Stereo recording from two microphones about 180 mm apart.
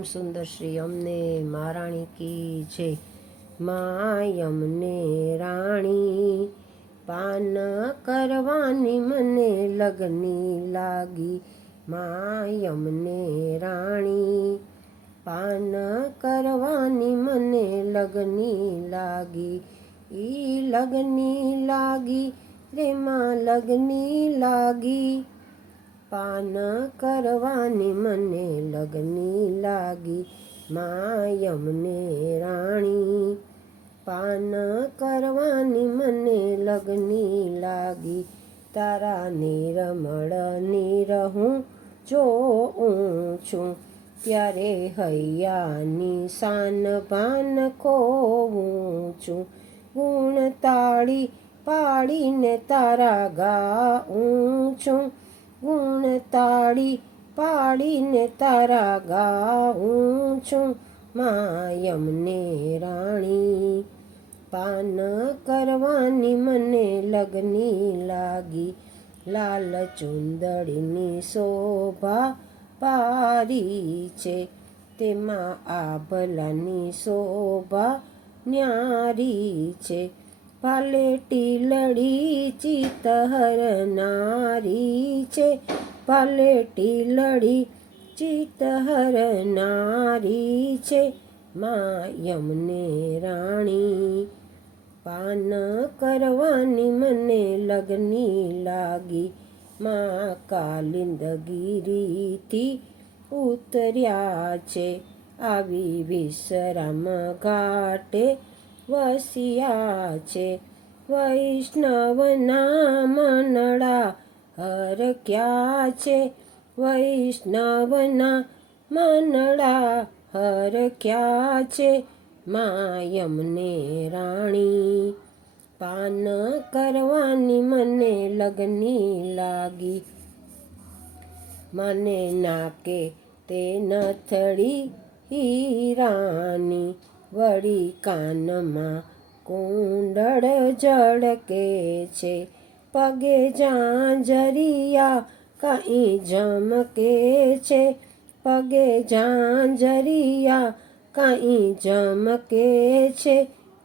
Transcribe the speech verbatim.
સુંદર શ્રી અમને મહારાણી કી જય. માયમને રાણી પાન કરવાની મને લગની લાગી. માયમને રાણી પાન કરવાની મને લગની લાગી. ઈ લગની લાગી રે માં લગની લાગી. પાન કરવાની મને લગની લાગી. માયમને રાણી પાન કરવાની મને લગની લાગી. તારા નિરમળ નિરહું જોઉં છું ત્યારે હૈયાની શાન ભાન ખોવું છું. ગુણ તાળી પાડીને તારા ગાઉં છું. ગુણ તાળી પાડીને તારા ગાઉં છું. માયમને રાણી પાન કરવાની મને લગની લાગી. લાલ ચુંદડીની શોભા પારી છે તેમાં આભલાની શોભા ન્યારી છે. ભાલે ટીલડી ચિતહર નારી છે. ભાલે ટીલડી ચિતહર નારી છે. માયમને રાણી પાન કરવાની મને લગની લાગી. માં કાલિંદગીરીથી ઉતર્યા છે આવી વિશ્રામ ઘાટે વસ્યા છે. વૈષ્ણવના મનડા હરખ્યા છે. વૈષ્ણવના મનડા હરખ્યા છે. માયમને રાણી પાન કરવાની મને લગની લાગી. મને નાકે તે નથડી હીરાની વળી કાનમાં કુંડળ ઝળકે છે. પગે ઝાંઝરિયા કાંઈ ઝમકે છે. પગે ઝાંઝરિયા કાંઈ ઝમકે છે.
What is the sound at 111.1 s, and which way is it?
Music, 30° right (ahead or behind).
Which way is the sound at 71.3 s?
30° right (ahead or behind).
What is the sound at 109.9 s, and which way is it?
Speech, 30° right (ahead or behind).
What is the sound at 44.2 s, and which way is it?
A woman's voice, 20° right (ahead or behind).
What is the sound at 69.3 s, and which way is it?
Female singing, 25° right (ahead or behind).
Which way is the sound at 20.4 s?
20° right (ahead or behind).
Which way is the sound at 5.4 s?
10° right (ahead or behind).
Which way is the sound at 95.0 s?
25° right (ahead or behind).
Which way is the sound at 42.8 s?
20° right (ahead or behind).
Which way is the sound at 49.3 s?
25° right (ahead or behind).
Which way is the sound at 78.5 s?
25° right (ahead or behind).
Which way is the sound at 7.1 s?
5° right (ahead or behind).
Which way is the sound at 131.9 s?
25° right (ahead or behind).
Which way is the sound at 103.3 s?
30° right (ahead or behind).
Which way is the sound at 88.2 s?
25° right (ahead or behind).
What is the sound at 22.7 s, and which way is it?
Female singing, 15° right (ahead or behind).